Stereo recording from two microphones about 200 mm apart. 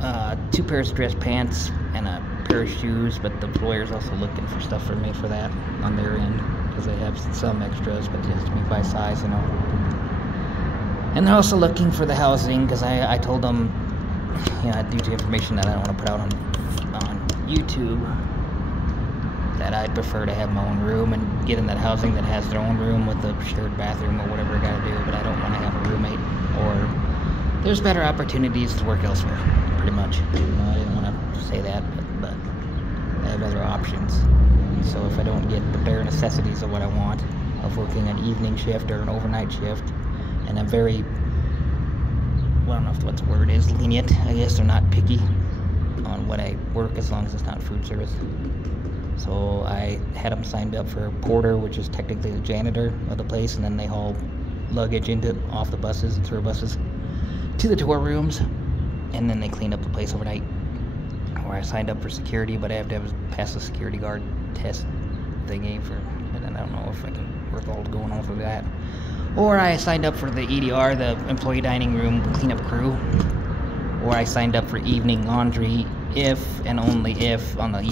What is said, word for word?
uh, two pairs of dress pants and a pair of shoes, but the employer's also looking for stuff for me for that on their end, because they have some extras, but it has to be by size, you know. And they're also looking for the housing, because I, I told them, you know, due to information that I don't want to put out on, on YouTube, that I'd prefer to have my own room and get in that housing that has their own room with a shared bathroom or whatever I gotta do, but I don't want to have a roommate, or there's better opportunities to work elsewhere, pretty much. You know, I didn't want to say that, but, but I have other options. And so if I don't get the bare necessities of what I want, of working an evening shift or an overnight shift, and I'm very, well, I don't know what the word is, lenient, I guess, or not picky on what I work as long as it's not food service. So I had them signed up for a porter, which is technically the janitor of the place, and then they haul luggage into off the buses and tour buses to the tour rooms, and then they clean up the place overnight. Or I signed up for security, but I have to have pass the security guard test thingy for, and then I don't know if I can work all going on for that. Or I signed up for the E D R, the employee dining room cleanup crew. Or I signed up for evening laundry if and only if on the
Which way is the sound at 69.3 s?
10° right (ahead or behind).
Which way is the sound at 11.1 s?
20° right (ahead or behind).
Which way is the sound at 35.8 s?
10° right (ahead or behind).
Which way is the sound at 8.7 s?
15° right (ahead or behind).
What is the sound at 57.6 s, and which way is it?
Speech, 5° right (ahead or behind).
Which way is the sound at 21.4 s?
5° right (ahead or behind).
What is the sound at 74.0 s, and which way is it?
Speech, 5° right (ahead or behind).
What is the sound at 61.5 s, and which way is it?
Speech, 5° right (ahead or behind).